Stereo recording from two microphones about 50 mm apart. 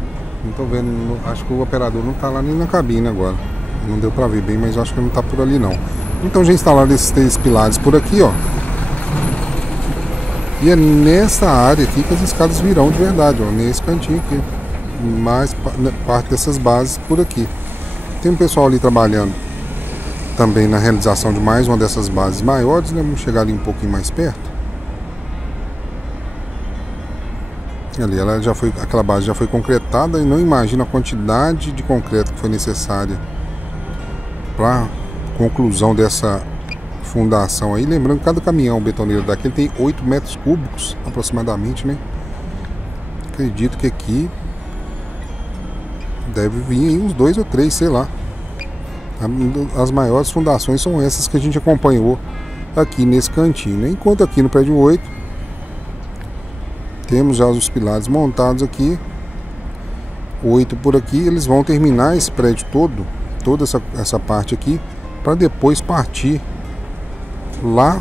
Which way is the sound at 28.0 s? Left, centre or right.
Centre.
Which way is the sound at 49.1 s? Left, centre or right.
Centre.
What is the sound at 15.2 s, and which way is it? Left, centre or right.
Speech, centre.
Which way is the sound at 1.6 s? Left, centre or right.
Left.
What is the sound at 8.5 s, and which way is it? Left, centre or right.
Vehicle, left.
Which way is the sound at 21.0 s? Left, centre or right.
Centre.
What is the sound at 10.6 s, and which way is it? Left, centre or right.
Speech, centre.